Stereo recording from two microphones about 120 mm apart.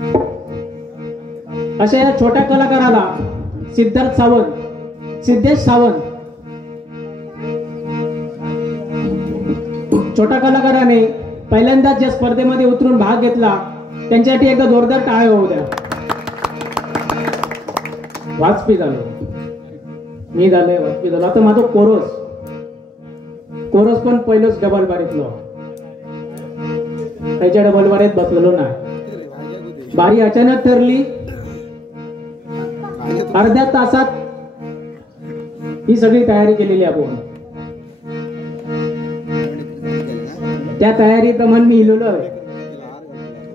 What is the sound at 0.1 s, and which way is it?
Music, 50° right (ahead or behind).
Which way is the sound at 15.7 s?
5° right (ahead or behind).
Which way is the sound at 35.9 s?
30° right (ahead or behind).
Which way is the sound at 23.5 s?
35° right (ahead or behind).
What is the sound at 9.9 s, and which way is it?
A man's voice, 35° right (ahead or behind).